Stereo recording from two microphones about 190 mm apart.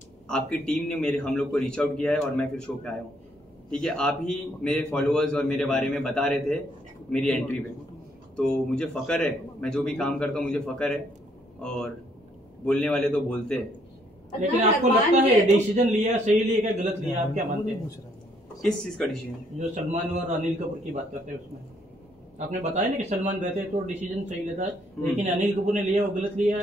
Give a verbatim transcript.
आपकी टीम ने मेरे हम लोग को रीच आउट किया है और मैं फिर शो पे आया हूँ, ठीक है। आप ही मेरे फॉलोअर्स और मेरे बारे में बता रहे थे मेरी एंट्री पे, तो मुझे फ़ख्र है, मैं जो भी काम करता हूँ मुझे फ़ख्र है, और बोलने वाले तो बोलते हैं। लेकिन आपको लगता है डिसीजन लिया सही लिया क्या गलत लिया, आप क्या मानते हैं? किस चीज़ का डिसीजन? जो सलमान और अनिल कपूर की बात करते हैं उसमें आपने बताया ना कि सलमान गए थे तो डिसीजन सही लेता है, लेकिन अनिल कपूर ने लिया वो गलत लिया।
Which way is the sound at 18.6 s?
Centre (ahead or behind).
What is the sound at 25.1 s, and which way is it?
Speech, 35° right (ahead or behind).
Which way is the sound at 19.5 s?
35° right (ahead or behind).